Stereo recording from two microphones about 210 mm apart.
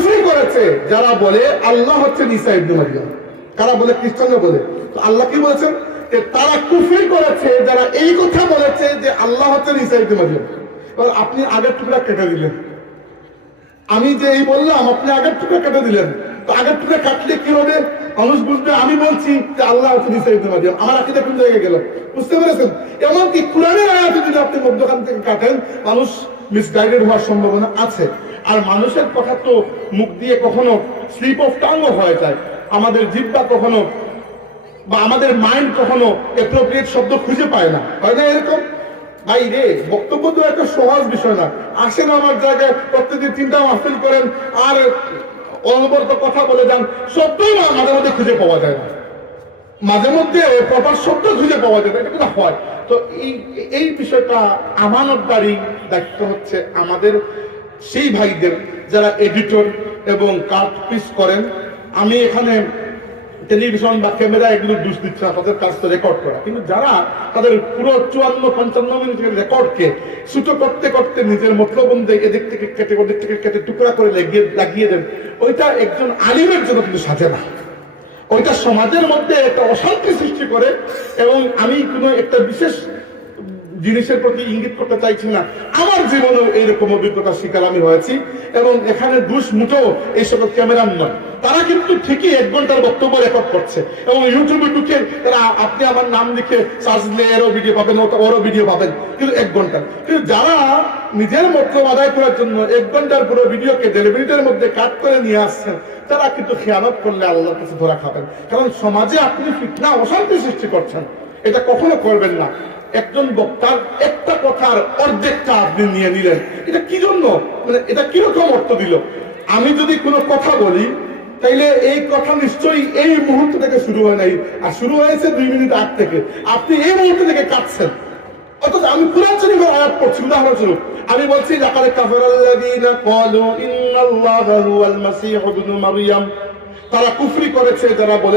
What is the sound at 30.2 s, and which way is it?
A man's voice, 40° left (ahead or behind).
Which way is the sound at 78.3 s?
40° left (ahead or behind).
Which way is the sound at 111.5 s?
40° left (ahead or behind).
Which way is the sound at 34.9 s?
40° left (ahead or behind).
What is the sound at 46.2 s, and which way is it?
A man's voice, 40° left (ahead or behind).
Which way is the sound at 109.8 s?
40° left (ahead or behind).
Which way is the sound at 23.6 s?
40° left (ahead or behind).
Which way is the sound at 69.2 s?
40° left (ahead or behind).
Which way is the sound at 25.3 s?
40° left (ahead or behind).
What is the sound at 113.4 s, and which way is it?
A man's voice, 40° left (ahead or behind).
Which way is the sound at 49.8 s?
40° left (ahead or behind).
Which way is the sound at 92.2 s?
40° left (ahead or behind).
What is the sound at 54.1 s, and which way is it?
A man's voice, 40° left (ahead or behind).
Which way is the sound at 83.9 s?
40° left (ahead or behind).